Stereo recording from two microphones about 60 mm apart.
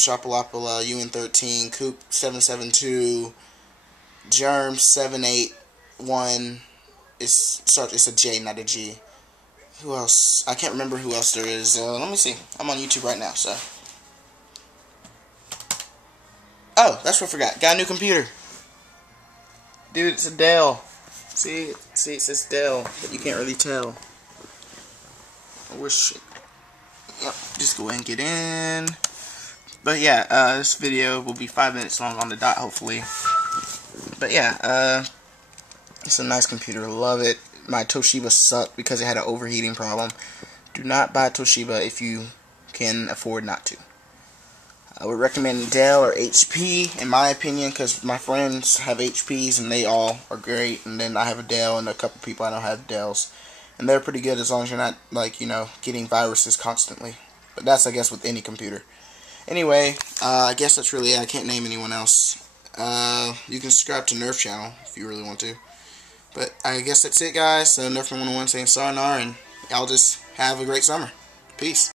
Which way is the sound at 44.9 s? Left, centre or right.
Left.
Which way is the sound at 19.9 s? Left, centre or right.
Left.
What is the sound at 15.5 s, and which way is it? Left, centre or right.
Typing, right.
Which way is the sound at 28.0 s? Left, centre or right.
Centre.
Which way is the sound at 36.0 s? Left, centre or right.
Left.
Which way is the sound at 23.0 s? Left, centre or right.
Centre.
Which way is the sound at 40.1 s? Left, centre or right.
Left.